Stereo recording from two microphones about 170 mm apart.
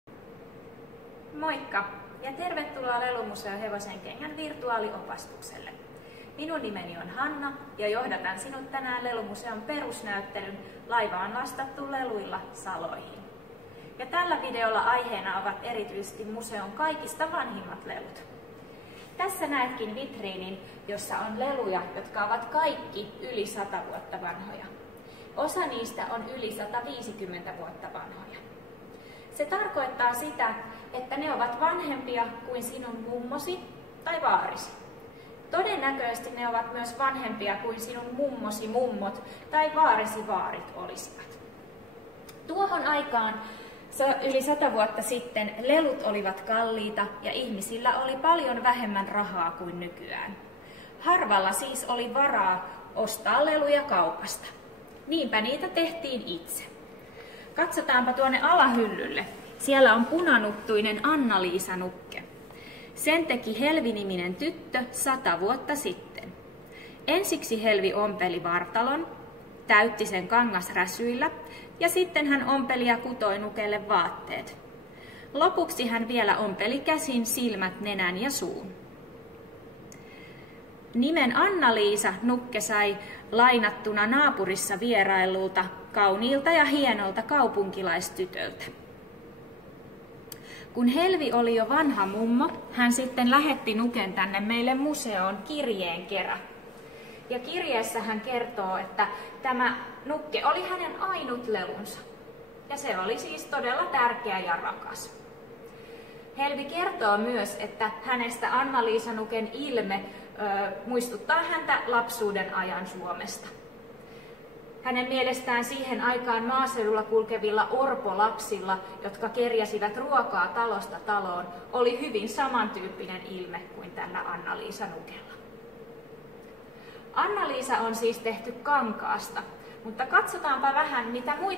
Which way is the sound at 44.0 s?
35° left (ahead or behind).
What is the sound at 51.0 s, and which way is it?
A woman's voice, 50° left (ahead or behind).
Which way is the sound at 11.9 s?
15° left (ahead or behind).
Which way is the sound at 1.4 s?
15° left (ahead or behind).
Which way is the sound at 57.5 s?
60° left (ahead or behind).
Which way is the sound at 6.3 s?
15° left (ahead or behind).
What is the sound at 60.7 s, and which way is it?
A woman's voice, 50° left (ahead or behind).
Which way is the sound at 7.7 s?
15° left (ahead or behind).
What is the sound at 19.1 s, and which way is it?
A woman's voice, 10° left (ahead or behind).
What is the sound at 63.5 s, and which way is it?
A woman's voice, 60° left (ahead or behind).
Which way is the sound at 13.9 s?
10° left (ahead or behind).